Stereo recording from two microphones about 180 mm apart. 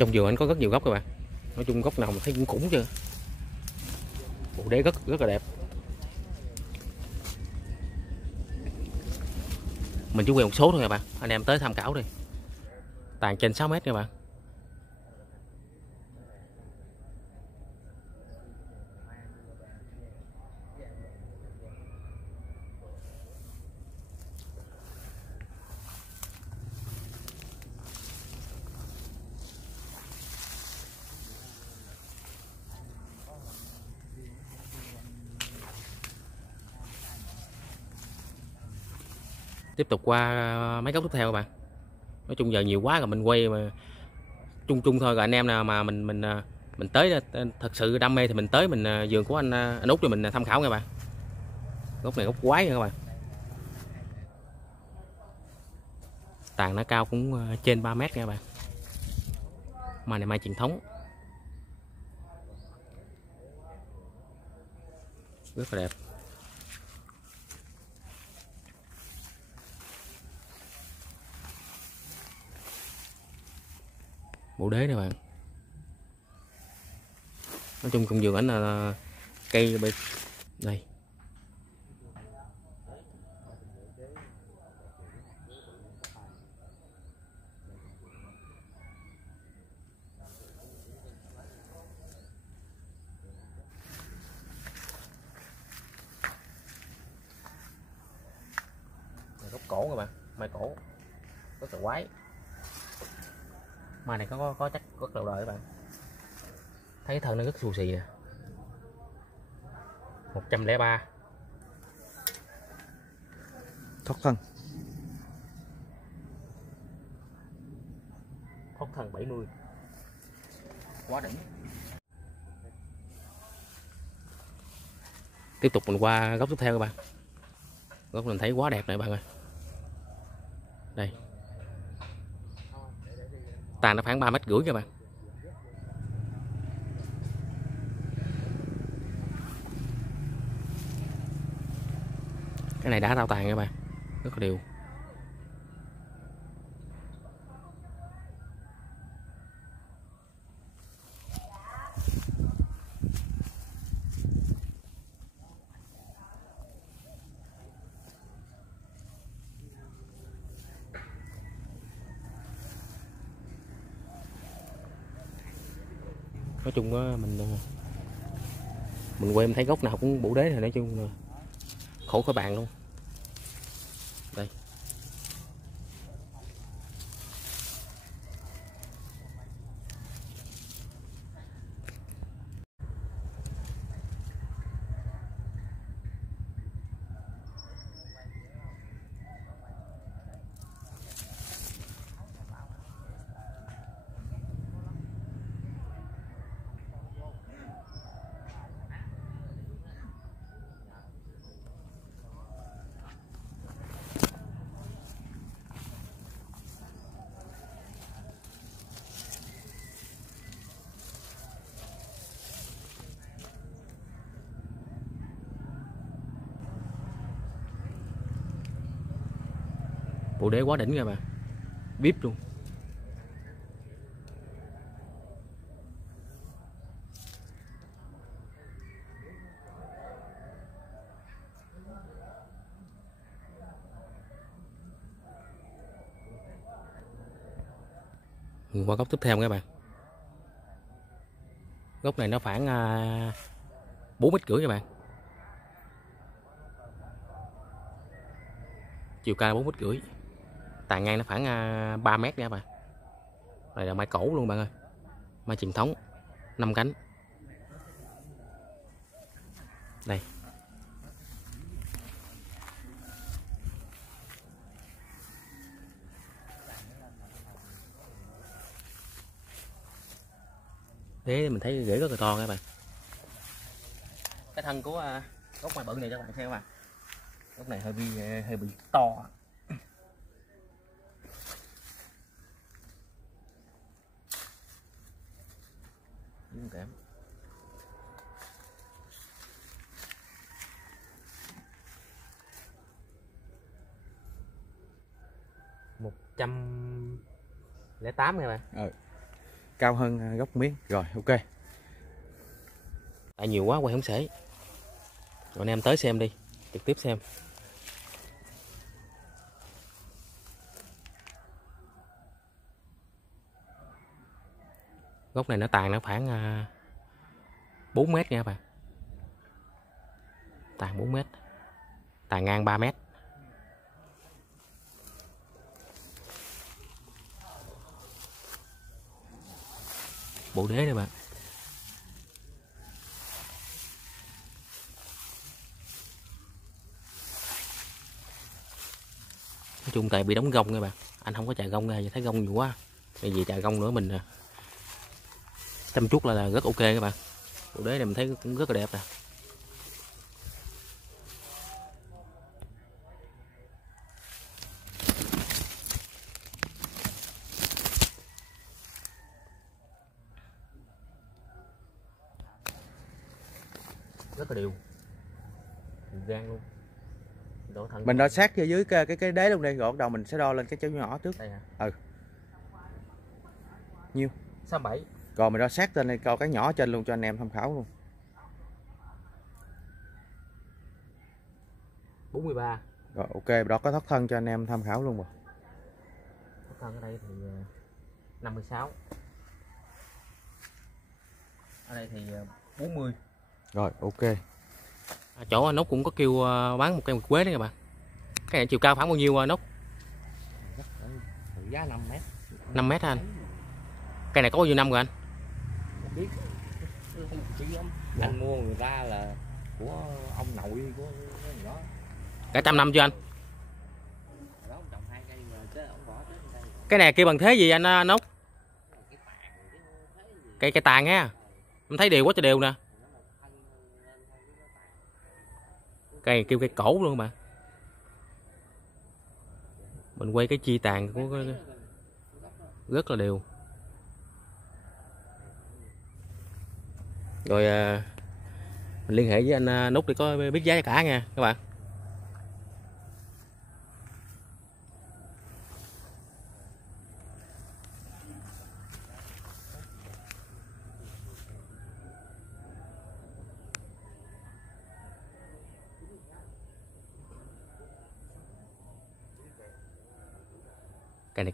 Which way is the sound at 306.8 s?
10° right (ahead or behind).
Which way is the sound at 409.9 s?
20° right (ahead or behind).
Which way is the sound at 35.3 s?
Centre (ahead or behind).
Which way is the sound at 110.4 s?
45° left (ahead or behind).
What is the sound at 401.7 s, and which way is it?
Speech, 45° left (ahead or behind).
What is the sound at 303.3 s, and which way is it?
Speech, 10° right (ahead or behind).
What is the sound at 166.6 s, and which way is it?
Speech, 10° right (ahead or behind).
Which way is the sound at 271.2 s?
5° left (ahead or behind).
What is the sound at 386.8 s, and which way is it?
Speech, 20° left (ahead or behind).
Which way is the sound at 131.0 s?
Centre (ahead or behind).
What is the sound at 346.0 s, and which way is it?
Speech, 15° left (ahead or behind).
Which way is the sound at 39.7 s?
Centre (ahead or behind).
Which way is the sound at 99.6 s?
Centre (ahead or behind).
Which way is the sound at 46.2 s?
Centre (ahead or behind).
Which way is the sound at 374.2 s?
15° left (ahead or behind).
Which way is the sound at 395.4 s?
Centre (ahead or behind).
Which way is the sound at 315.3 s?
Centre (ahead or behind).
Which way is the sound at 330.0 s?
Centre (ahead or behind).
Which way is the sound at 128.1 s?
Centre (ahead or behind).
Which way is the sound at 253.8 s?
Centre (ahead or behind).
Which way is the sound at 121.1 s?
55° left (ahead or behind).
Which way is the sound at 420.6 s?
Centre (ahead or behind).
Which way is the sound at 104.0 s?
10° left (ahead or behind).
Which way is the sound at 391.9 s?
10° left (ahead or behind).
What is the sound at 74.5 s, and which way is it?
Speech, centre (ahead or behind).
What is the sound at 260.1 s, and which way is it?
Speech, 5° left (ahead or behind).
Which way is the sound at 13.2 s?
Centre (ahead or behind).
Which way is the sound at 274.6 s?
Centre (ahead or behind).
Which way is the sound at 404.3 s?
Centre (ahead or behind).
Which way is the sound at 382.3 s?
15° left (ahead or behind).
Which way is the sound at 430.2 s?
Centre (ahead or behind).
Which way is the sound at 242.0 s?
Centre (ahead or behind).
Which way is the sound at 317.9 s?
Centre (ahead or behind).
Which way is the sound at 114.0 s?
15° left (ahead or behind).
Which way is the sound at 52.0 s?
Centre (ahead or behind).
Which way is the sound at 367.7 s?
10° left (ahead or behind).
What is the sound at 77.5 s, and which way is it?
Speech, centre (ahead or behind).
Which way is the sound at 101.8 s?
10° left (ahead or behind).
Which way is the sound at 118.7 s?
15° left (ahead or behind).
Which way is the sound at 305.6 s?
Centre (ahead or behind).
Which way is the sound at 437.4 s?
Centre (ahead or behind).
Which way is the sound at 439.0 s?
10° left (ahead or behind).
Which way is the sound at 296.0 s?
10° right (ahead or behind).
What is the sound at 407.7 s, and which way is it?
Speech, 40° right (ahead or behind).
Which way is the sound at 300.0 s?
10° left (ahead or behind).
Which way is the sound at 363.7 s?
20° left (ahead or behind).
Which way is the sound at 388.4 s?
15° left (ahead or behind).